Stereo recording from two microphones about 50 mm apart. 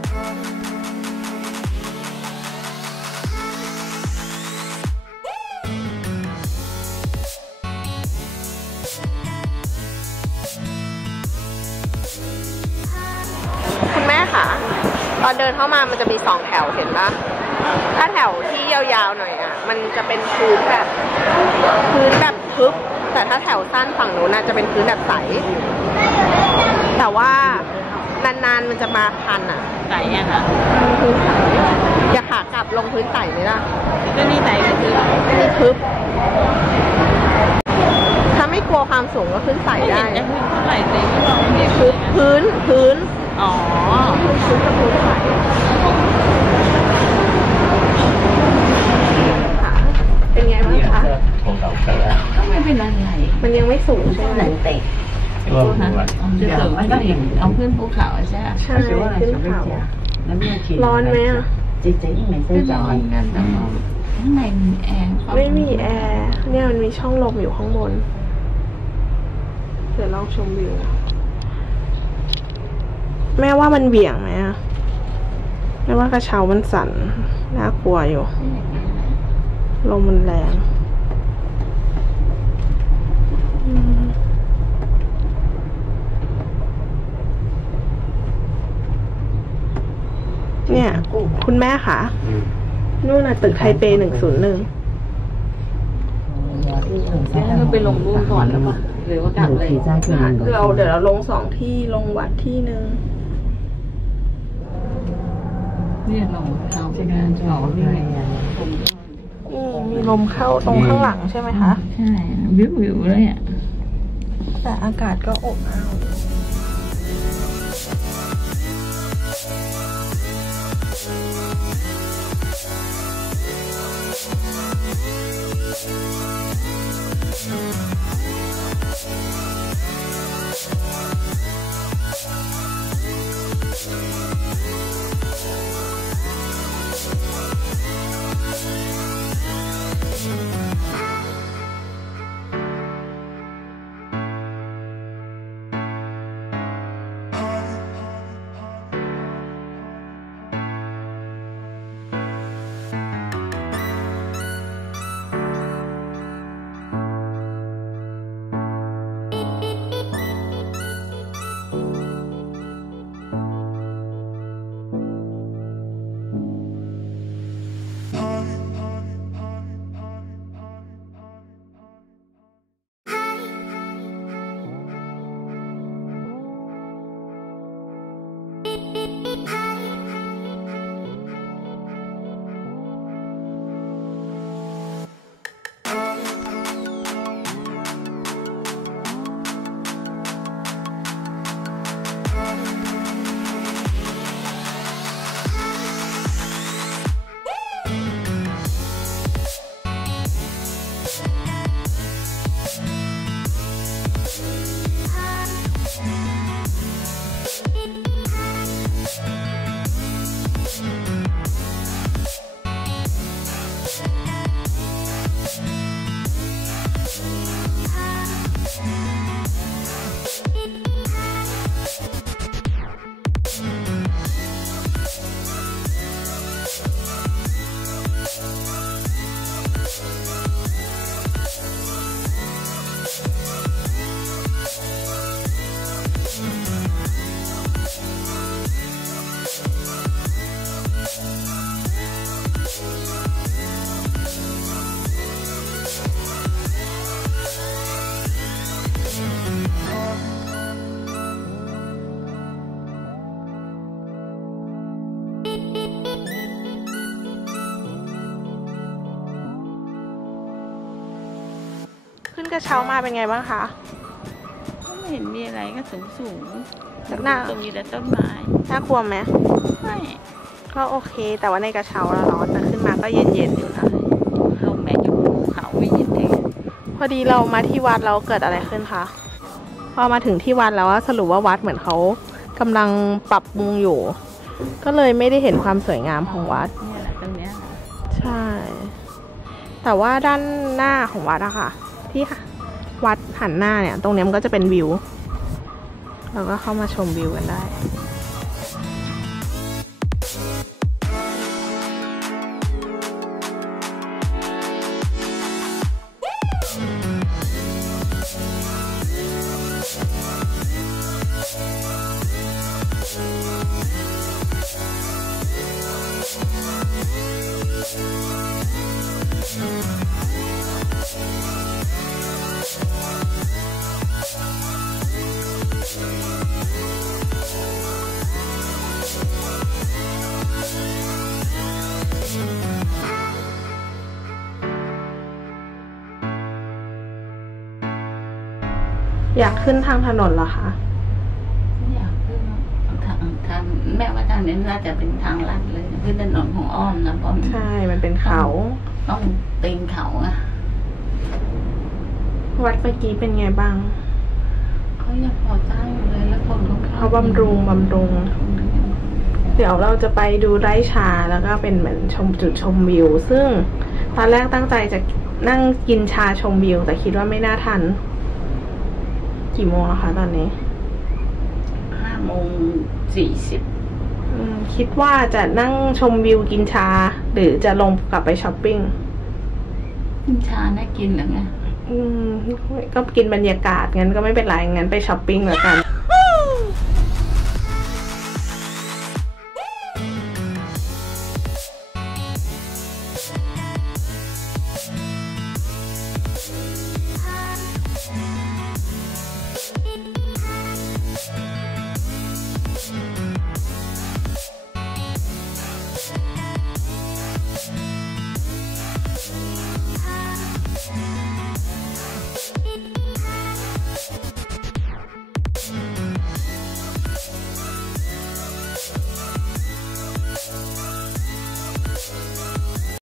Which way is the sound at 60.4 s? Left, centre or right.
Right.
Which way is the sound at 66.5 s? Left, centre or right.
Centre.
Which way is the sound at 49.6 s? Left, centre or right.
Right.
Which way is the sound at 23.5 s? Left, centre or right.
Left.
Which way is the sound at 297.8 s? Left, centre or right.
Centre.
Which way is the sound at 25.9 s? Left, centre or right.
Right.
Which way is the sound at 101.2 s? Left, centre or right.
Right.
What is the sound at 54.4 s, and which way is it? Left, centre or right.
Speech, left.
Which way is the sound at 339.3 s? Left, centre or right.
Right.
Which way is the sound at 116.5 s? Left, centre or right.
Centre.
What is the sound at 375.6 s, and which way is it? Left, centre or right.
A woman's voice, right.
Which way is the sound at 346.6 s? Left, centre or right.
Right.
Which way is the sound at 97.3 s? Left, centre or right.
Left.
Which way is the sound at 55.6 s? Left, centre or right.
Right.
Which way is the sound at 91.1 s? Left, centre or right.
Right.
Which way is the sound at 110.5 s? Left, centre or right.
Right.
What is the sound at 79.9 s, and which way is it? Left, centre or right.
A woman's voice, centre.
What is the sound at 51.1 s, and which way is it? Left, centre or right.
Vehicle, left.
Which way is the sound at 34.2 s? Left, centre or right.
Right.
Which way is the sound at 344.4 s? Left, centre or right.
Right.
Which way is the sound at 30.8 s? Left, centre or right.
Left.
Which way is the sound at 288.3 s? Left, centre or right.
Centre.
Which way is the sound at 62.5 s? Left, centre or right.
Right.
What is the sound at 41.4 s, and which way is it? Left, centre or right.
Speech, left.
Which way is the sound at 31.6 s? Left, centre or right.
Right.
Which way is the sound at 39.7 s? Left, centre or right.
Left.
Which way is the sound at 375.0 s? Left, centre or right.
Centre.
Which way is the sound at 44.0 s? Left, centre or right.
Right.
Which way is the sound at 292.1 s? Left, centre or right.
Right.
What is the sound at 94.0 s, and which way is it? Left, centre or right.
Speech, right.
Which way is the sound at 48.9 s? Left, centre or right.
Left.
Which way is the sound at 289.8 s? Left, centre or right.
Centre.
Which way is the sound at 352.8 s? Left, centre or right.
Right.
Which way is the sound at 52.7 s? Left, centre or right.
Right.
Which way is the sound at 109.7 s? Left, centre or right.
Left.